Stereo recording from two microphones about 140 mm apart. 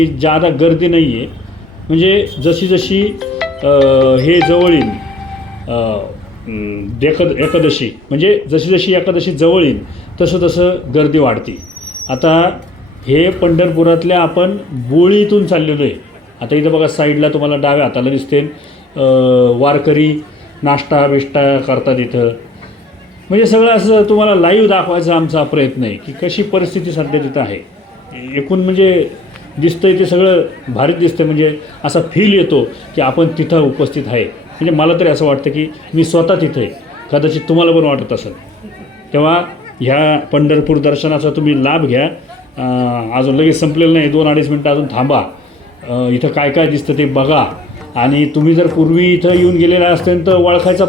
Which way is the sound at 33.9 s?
45° left (ahead or behind).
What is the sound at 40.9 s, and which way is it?
A man's voice, 45° left (ahead or behind).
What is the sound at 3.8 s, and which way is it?
Speech, 45° left (ahead or behind).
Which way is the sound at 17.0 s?
45° left (ahead or behind).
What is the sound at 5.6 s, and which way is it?
Speech, 45° left (ahead or behind).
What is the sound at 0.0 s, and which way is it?
Speech, 45° left (ahead or behind).